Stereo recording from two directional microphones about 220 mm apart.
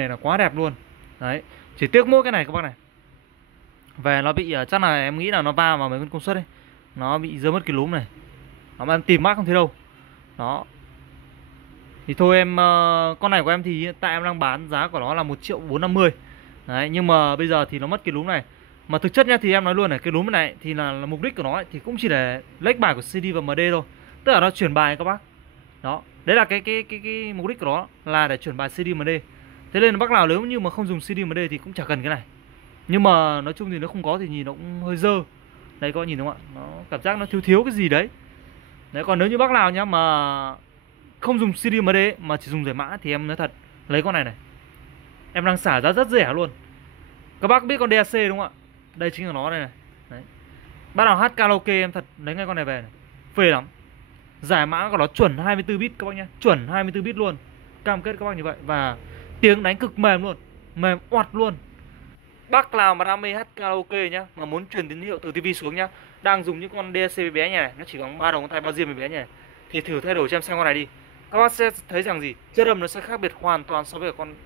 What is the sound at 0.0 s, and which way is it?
Speech, 30° right (ahead or behind).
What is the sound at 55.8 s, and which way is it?
Speech, 40° right (ahead or behind).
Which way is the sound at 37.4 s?
40° right (ahead or behind).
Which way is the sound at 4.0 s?
45° right (ahead or behind).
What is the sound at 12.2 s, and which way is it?
Speech, 45° right (ahead or behind).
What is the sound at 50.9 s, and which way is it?
Speech, 40° right (ahead or behind).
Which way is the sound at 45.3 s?
35° right (ahead or behind).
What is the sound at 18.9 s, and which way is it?
Speech, 40° right (ahead or behind).